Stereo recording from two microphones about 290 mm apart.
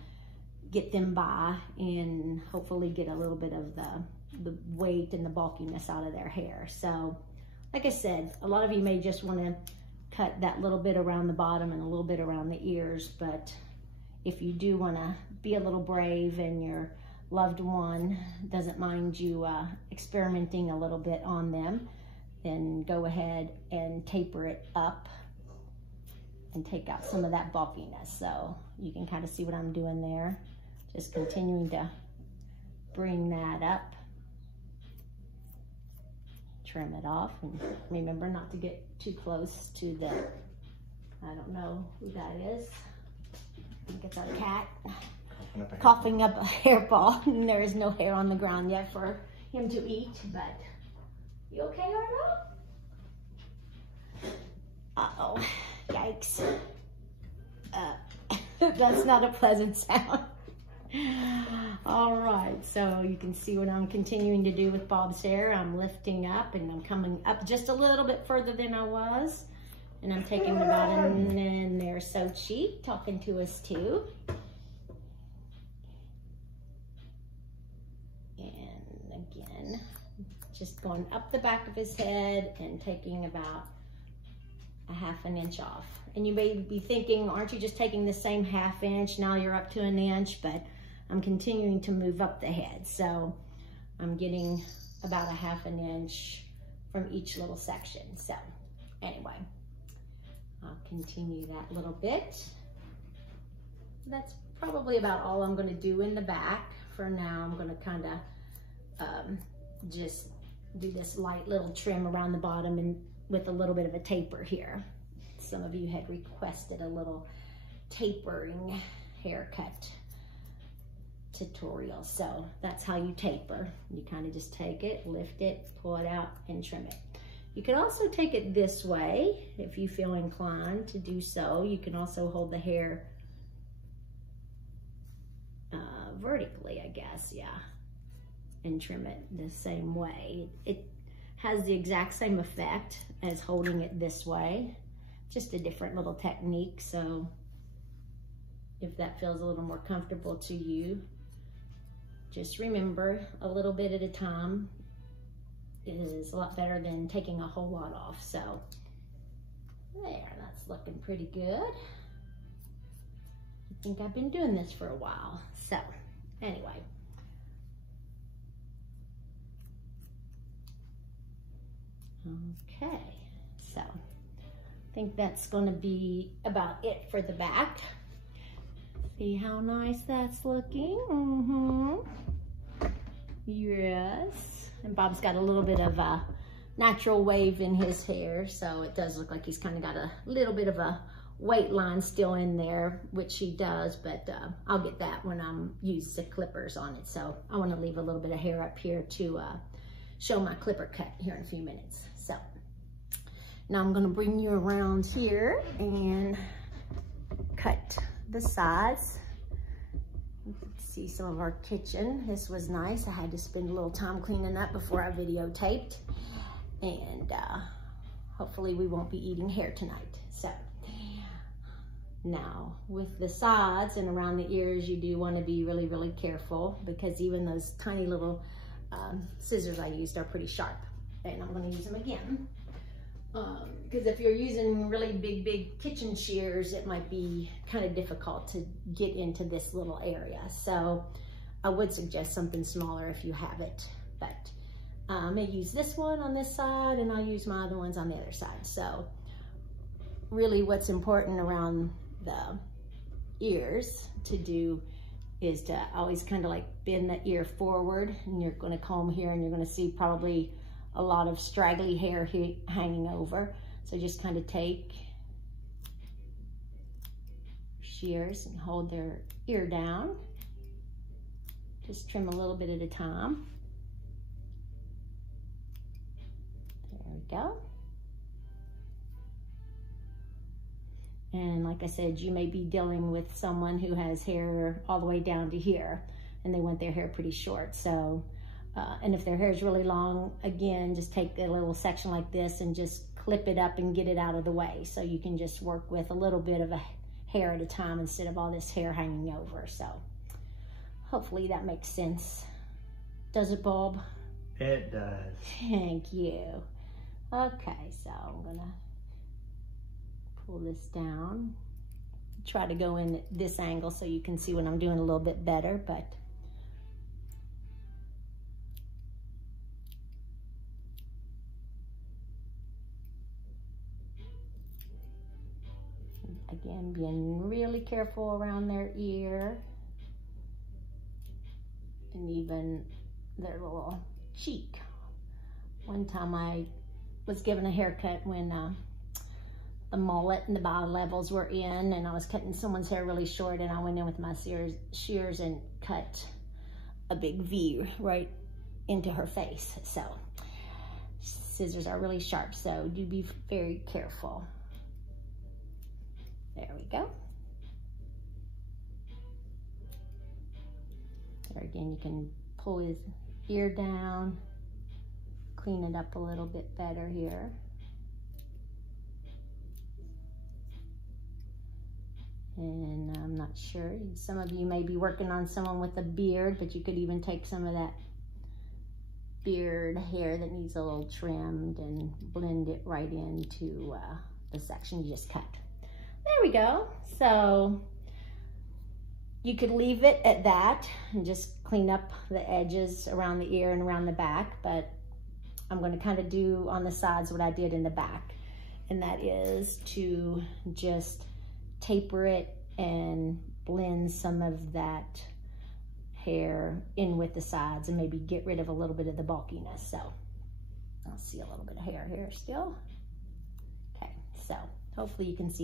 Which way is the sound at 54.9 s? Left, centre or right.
Right.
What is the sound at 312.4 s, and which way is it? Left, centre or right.
Speech, centre.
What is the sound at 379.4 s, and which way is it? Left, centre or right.
A woman's voice, centre.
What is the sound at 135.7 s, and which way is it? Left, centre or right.
Speech, right.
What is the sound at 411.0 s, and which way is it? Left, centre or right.
Speech, centre.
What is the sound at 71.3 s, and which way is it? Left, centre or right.
A woman's voice, right.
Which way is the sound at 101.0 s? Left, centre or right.
Centre.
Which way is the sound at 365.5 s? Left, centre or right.
Centre.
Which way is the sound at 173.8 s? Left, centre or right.
Right.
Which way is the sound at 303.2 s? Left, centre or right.
Centre.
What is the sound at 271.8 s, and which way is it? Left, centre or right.
A woman's voice, centre.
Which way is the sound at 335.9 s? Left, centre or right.
Centre.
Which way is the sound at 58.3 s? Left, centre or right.
Right.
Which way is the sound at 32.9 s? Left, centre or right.
Right.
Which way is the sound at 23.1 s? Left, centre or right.
Centre.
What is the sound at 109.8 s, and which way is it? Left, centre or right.
A woman's voice, centre.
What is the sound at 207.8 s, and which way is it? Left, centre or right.
A woman's voice, centre.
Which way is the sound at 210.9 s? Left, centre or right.
Centre.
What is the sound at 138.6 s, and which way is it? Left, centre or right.
Speech, right.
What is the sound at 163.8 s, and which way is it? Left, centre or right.
Speech, centre.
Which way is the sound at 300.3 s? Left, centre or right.
Centre.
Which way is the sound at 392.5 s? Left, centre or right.
Right.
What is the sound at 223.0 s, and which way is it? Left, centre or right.
A woman's voice, centre.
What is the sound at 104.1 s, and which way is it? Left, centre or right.
A woman's voice, centre.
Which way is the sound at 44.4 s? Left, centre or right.
Right.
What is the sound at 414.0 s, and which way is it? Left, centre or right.
Dog, centre.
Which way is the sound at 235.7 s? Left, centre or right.
Centre.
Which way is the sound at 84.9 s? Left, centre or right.
Centre.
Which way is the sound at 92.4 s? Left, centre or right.
Right.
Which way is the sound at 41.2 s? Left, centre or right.
Right.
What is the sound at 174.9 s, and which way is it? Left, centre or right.
Speech, right.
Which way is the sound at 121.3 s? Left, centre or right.
Centre.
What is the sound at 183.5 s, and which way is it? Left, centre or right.
Speech, right.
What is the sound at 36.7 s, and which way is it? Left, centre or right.
Speech, right.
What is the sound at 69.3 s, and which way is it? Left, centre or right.
Dog, right.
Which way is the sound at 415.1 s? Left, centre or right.
Centre.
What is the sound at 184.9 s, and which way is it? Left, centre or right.
A woman's voice, right.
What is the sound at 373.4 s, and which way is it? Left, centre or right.
A woman's voice, centre.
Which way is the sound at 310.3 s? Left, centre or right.
Centre.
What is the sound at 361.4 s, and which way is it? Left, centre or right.
A woman's voice, centre.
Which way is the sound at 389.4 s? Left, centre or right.
Right.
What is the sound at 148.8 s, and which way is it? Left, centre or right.
Speech, right.